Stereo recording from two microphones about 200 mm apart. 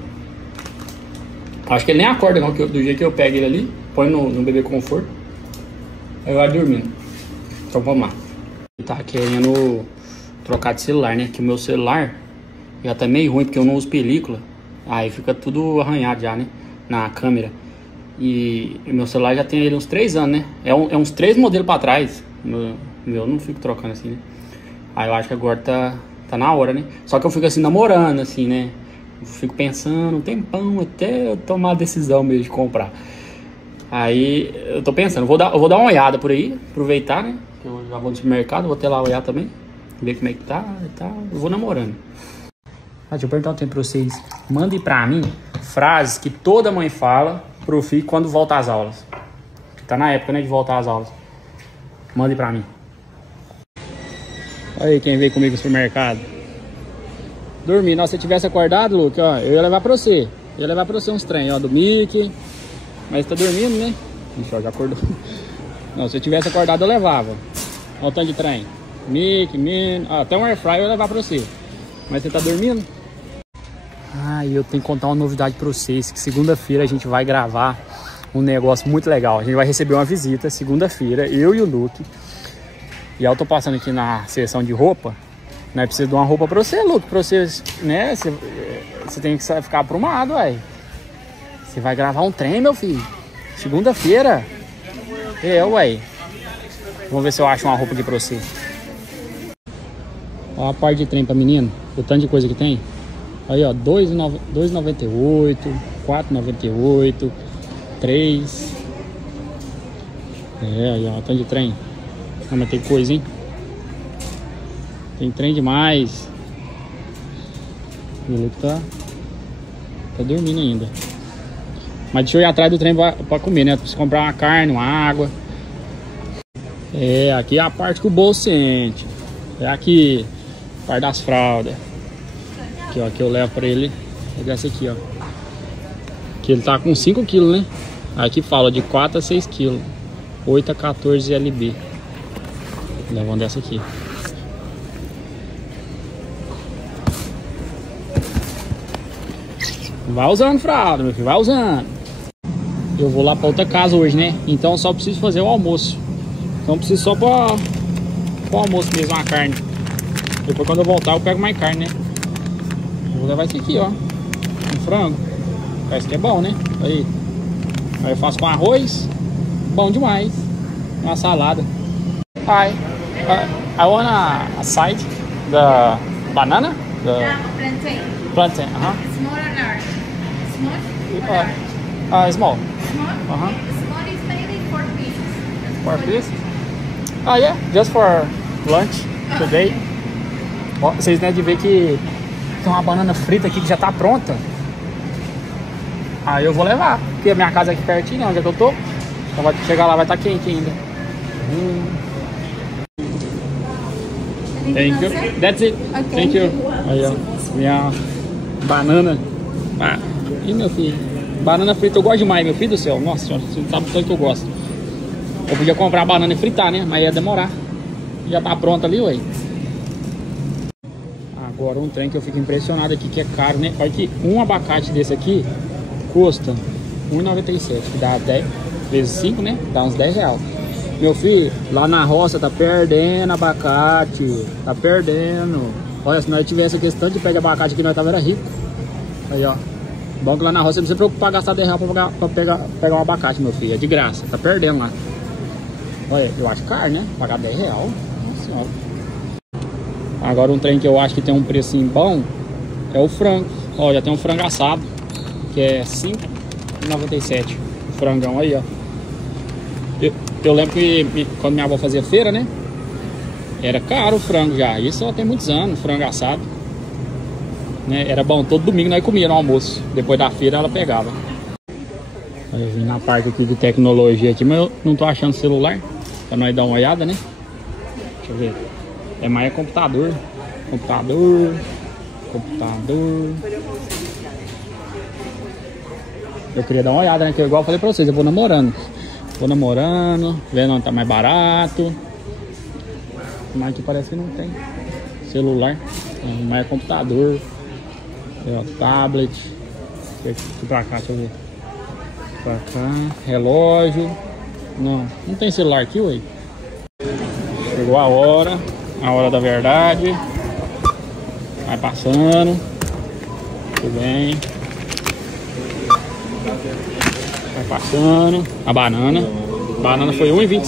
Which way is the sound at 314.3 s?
Centre (ahead or behind).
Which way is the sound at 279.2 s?
Centre (ahead or behind).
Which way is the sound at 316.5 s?
Centre (ahead or behind).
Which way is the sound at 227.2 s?
60° left (ahead or behind).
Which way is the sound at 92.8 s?
20° right (ahead or behind).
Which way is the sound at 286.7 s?
15° right (ahead or behind).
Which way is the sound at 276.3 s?
70° left (ahead or behind).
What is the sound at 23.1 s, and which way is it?
Speech, centre (ahead or behind).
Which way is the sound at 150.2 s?
Centre (ahead or behind).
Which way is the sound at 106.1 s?
20° left (ahead or behind).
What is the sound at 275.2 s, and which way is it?
Speech, 25° left (ahead or behind).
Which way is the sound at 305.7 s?
70° left (ahead or behind).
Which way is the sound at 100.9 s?
20° left (ahead or behind).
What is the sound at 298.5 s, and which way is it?
Speech, 70° left (ahead or behind).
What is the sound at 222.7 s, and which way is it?
Speech, 60° left (ahead or behind).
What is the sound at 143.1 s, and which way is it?
Speech, centre (ahead or behind).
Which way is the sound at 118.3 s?
Centre (ahead or behind).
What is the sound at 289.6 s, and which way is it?
Speech, 60° left (ahead or behind).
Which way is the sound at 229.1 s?
5° left (ahead or behind).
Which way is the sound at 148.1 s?
Centre (ahead or behind).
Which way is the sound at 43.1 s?
Centre (ahead or behind).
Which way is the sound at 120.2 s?
Centre (ahead or behind).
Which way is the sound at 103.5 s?
20° left (ahead or behind).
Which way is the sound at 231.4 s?
15° right (ahead or behind).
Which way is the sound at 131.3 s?
Centre (ahead or behind).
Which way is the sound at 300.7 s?
65° left (ahead or behind).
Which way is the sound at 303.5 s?
65° left (ahead or behind).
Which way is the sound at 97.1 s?
Centre (ahead or behind).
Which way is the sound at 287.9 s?
15° left (ahead or behind).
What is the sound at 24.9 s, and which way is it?
Speech, centre (ahead or behind).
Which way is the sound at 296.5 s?
65° left (ahead or behind).